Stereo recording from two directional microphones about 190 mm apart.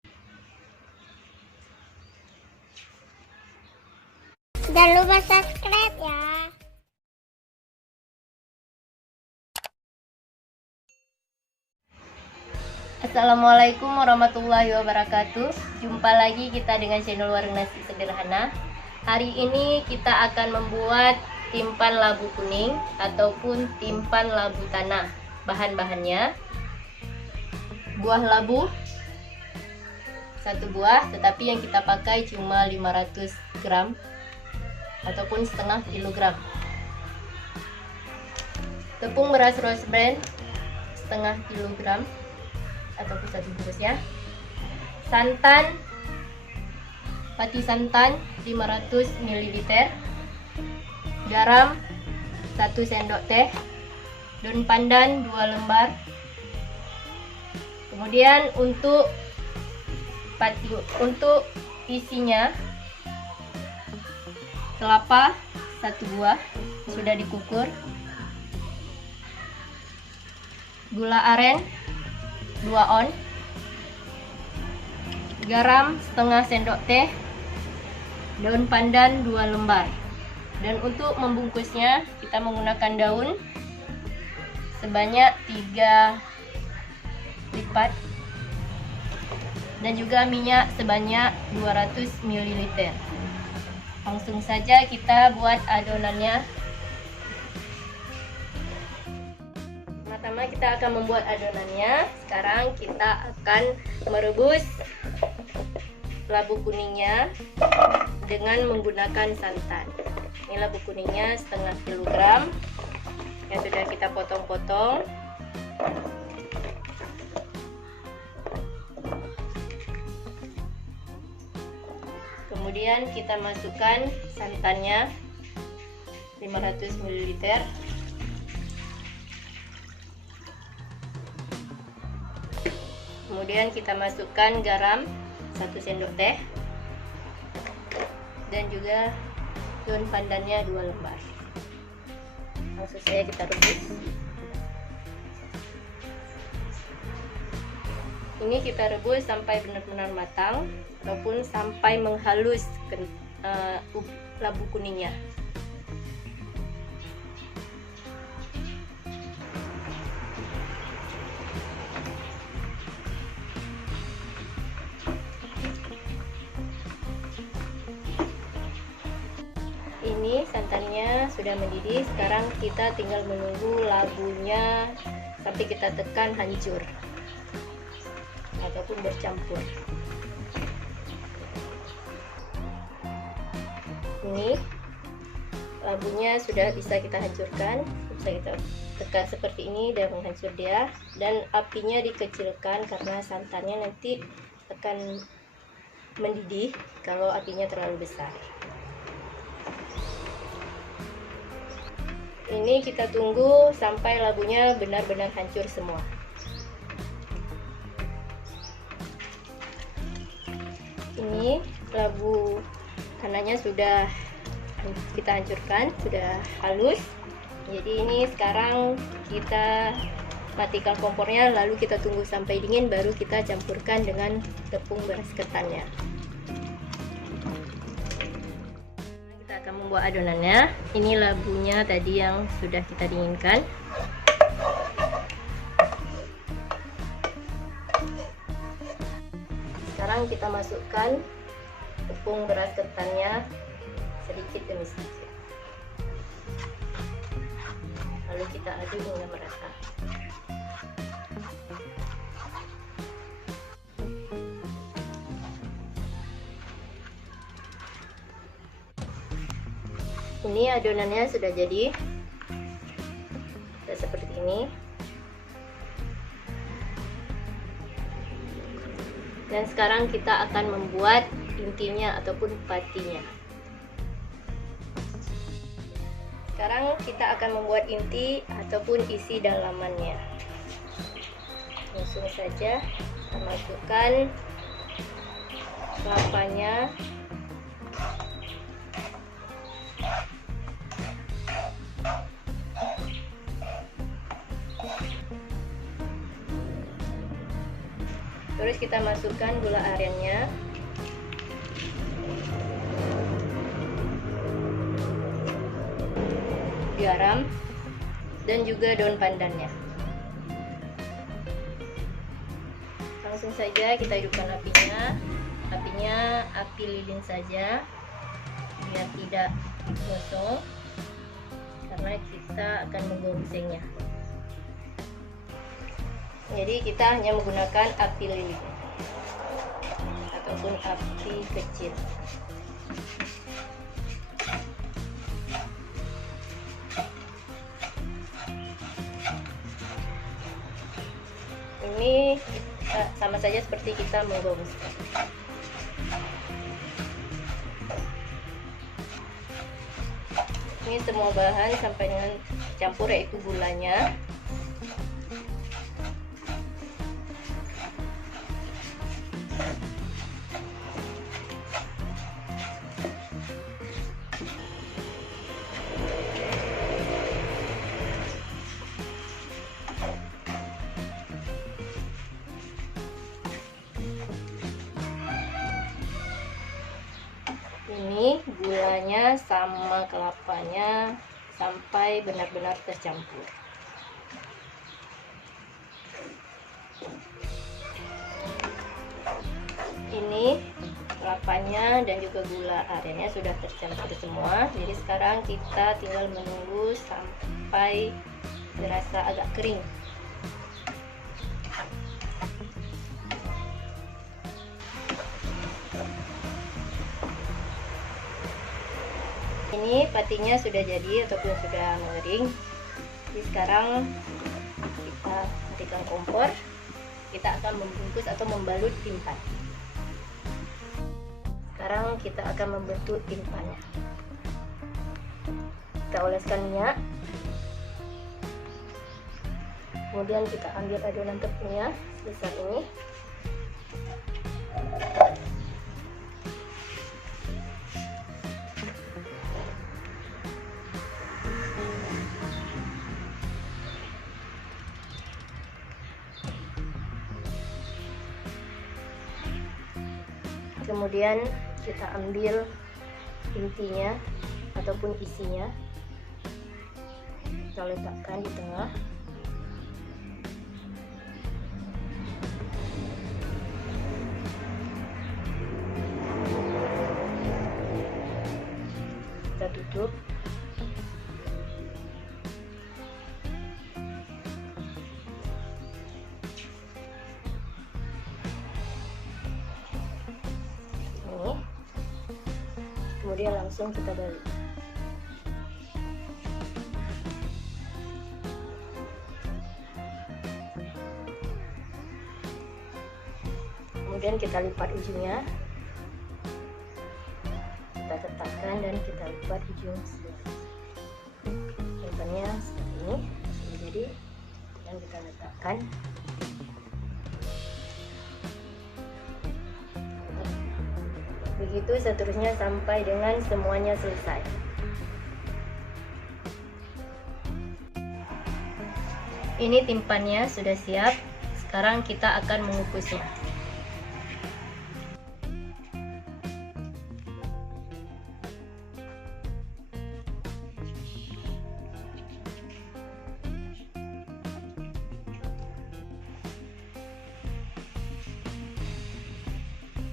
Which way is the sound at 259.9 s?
Centre (ahead or behind).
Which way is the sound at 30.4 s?
20° right (ahead or behind).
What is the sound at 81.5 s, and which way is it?
A woman's voice, centre (ahead or behind).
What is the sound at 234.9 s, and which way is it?
Music, centre (ahead or behind).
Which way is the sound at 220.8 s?
45° left (ahead or behind).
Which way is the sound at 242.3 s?
15° right (ahead or behind).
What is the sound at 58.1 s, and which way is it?
A woman's voice, 15° right (ahead or behind).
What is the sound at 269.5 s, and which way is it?
A woman's voice, 5° left (ahead or behind).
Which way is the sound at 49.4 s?
15° right (ahead or behind).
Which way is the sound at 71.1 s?
Centre (ahead or behind).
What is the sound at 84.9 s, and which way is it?
A woman's voice, centre (ahead or behind).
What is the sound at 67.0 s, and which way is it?
Speech, 5° right (ahead or behind).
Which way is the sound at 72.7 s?
Centre (ahead or behind).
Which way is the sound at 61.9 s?
5° right (ahead or behind).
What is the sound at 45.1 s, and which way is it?
A woman's voice, 15° right (ahead or behind).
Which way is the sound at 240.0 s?
15° right (ahead or behind).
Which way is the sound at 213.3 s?
50° left (ahead or behind).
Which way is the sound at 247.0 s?
Centre (ahead or behind).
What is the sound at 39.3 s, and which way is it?
A woman's voice, 15° right (ahead or behind).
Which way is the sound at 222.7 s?
45° left (ahead or behind).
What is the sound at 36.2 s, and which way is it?
A child's voice, 20° right (ahead or behind).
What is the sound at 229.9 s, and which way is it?
Speech, 65° left (ahead or behind).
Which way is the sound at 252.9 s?
Centre (ahead or behind).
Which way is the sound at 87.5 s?
5° left (ahead or behind).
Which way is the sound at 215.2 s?
50° left (ahead or behind).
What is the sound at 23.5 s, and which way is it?
A woman's voice, centre (ahead or behind).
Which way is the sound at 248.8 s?
Centre (ahead or behind).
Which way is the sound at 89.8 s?
5° left (ahead or behind).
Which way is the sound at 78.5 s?
5° right (ahead or behind).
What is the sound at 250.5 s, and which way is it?
Music, centre (ahead or behind).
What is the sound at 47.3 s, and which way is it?
A woman's voice, 20° right (ahead or behind).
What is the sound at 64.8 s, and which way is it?
Speech, centre (ahead or behind).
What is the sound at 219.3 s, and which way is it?
Music, centre (ahead or behind).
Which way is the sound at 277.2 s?
45° left (ahead or behind).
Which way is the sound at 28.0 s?
15° right (ahead or behind).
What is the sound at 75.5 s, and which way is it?
A woman's voice, 5° right (ahead or behind).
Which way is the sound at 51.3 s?
15° right (ahead or behind).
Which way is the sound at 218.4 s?
40° left (ahead or behind).